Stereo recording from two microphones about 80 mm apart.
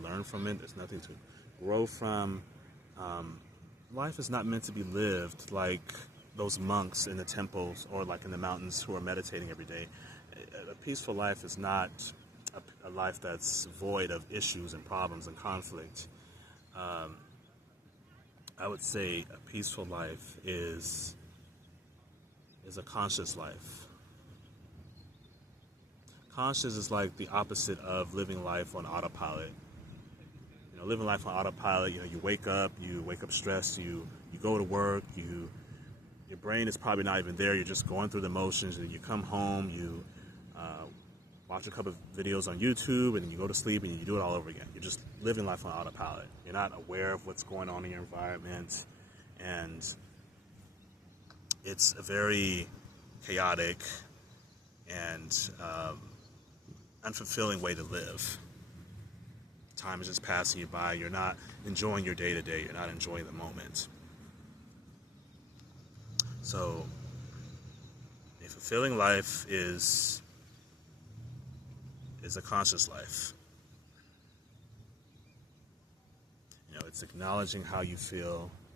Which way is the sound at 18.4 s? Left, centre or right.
Right.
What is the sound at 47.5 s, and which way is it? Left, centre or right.
Speech, right.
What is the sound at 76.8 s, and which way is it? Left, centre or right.
Speech, right.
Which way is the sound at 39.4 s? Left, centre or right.
Right.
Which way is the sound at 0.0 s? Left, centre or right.
Right.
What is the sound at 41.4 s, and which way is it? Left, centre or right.
Speech, right.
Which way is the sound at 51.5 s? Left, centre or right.
Right.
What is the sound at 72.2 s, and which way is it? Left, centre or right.
Speech, right.